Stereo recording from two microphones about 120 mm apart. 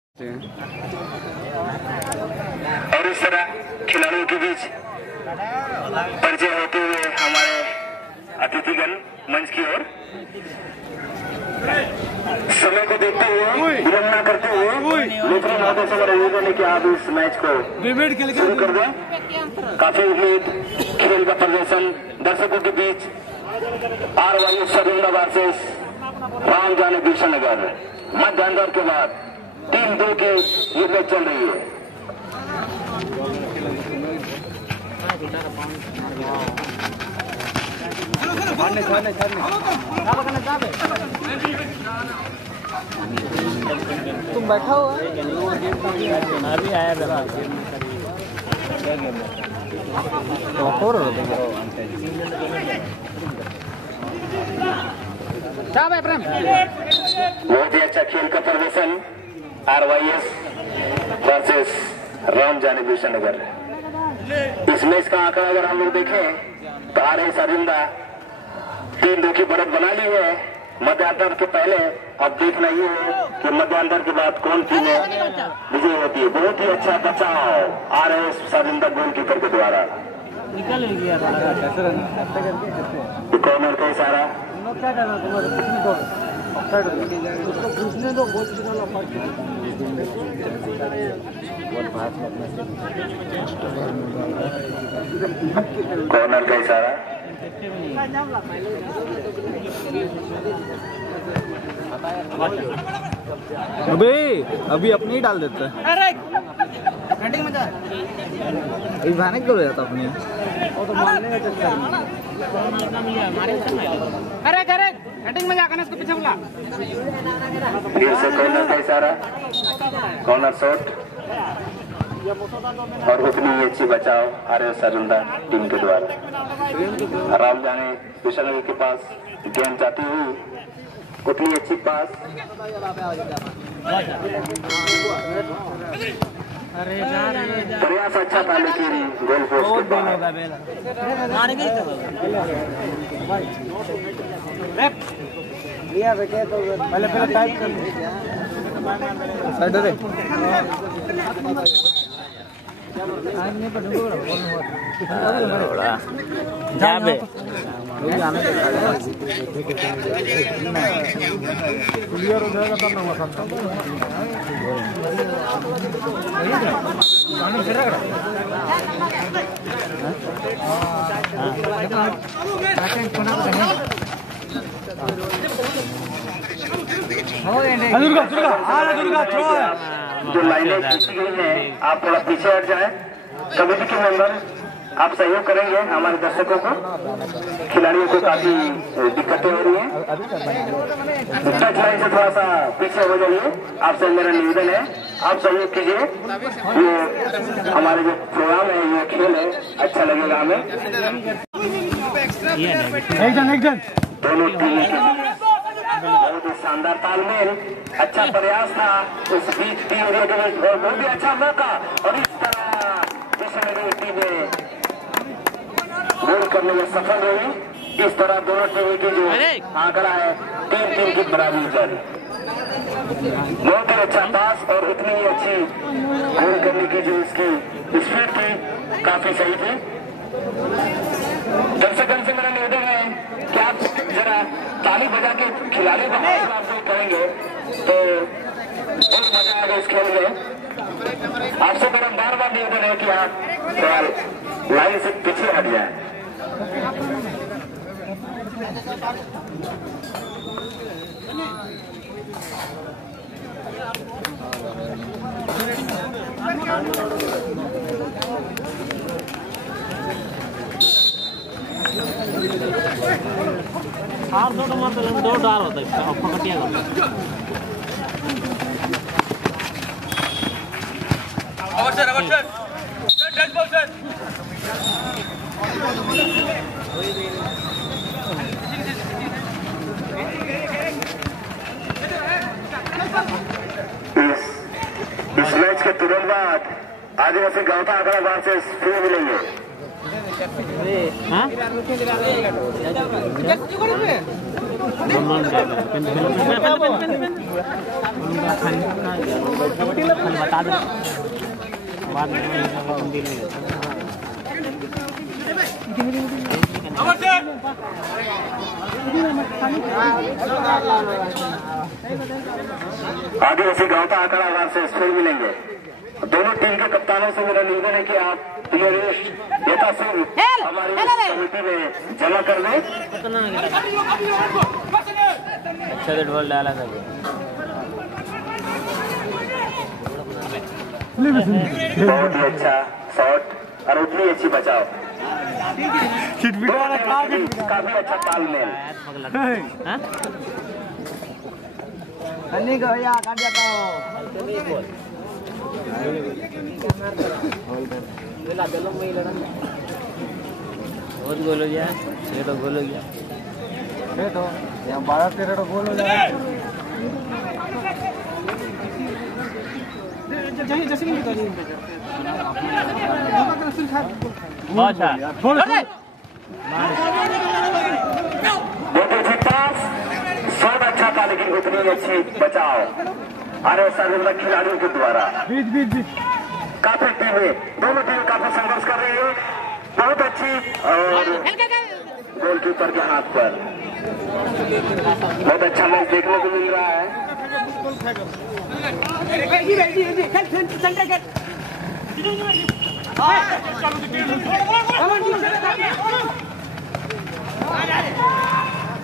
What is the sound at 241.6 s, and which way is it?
A man's voice, 45° right (ahead or behind).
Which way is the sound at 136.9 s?
30° left (ahead or behind).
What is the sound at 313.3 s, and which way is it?
A man's voice, 20° right (ahead or behind).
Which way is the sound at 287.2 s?
35° right (ahead or behind).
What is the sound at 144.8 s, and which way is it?
Speech, 25° left (ahead or behind).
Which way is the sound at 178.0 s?
15° right (ahead or behind).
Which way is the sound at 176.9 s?
30° left (ahead or behind).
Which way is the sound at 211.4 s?
30° right (ahead or behind).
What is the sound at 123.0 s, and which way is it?
A man's voice, 40° right (ahead or behind).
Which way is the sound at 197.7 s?
30° right (ahead or behind).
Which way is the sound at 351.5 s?
40° right (ahead or behind).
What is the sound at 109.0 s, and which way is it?
A man's voice, 35° left (ahead or behind).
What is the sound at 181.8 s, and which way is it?
A man's voice, 5° right (ahead or behind).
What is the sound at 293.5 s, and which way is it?
Speech, 40° left (ahead or behind).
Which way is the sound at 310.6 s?
20° right (ahead or behind).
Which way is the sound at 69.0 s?
40° right (ahead or behind).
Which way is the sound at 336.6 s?
50° right (ahead or behind).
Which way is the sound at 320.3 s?
20° right (ahead or behind).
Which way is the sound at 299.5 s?
40° left (ahead or behind).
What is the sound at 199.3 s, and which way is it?
A man's voice, 45° right (ahead or behind).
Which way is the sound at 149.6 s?
35° left (ahead or behind).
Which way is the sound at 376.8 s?
40° right (ahead or behind).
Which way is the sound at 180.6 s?
15° left (ahead or behind).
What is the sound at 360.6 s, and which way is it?
Speech, 30° left (ahead or behind).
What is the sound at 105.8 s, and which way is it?
Speech, 25° left (ahead or behind).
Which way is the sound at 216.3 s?
35° right (ahead or behind).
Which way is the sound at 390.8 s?
30° left (ahead or behind).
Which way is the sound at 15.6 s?
10° left (ahead or behind).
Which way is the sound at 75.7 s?
25° right (ahead or behind).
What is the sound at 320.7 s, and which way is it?
A man's voice, 40° right (ahead or behind).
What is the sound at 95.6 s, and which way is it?
A man's voice, 35° right (ahead or behind).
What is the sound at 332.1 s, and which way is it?
A man's voice, 30° right (ahead or behind).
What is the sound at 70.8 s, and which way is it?
Speech, 40° right (ahead or behind).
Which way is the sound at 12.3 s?
40° left (ahead or behind).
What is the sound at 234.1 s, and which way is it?
A man's voice, 40° right (ahead or behind).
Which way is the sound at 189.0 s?
35° right (ahead or behind).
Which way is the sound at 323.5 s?
40° right (ahead or behind).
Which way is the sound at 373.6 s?
25° right (ahead or behind).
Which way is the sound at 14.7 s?
15° left (ahead or behind).